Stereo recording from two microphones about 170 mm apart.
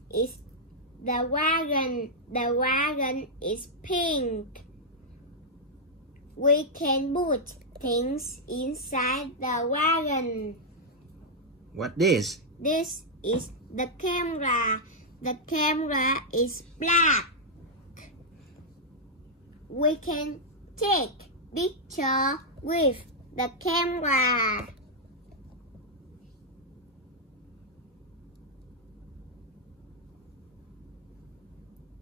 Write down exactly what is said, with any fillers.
is the wagon. The wagon is pink. We can put things inside the wagon. What this? This is the camera. The camera is black. We can take picture with the camera.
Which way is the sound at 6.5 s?
60° left (ahead or behind).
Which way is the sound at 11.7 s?
Centre (ahead or behind).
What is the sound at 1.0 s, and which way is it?
A woman's voice, 60° left (ahead or behind).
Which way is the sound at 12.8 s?
55° right (ahead or behind).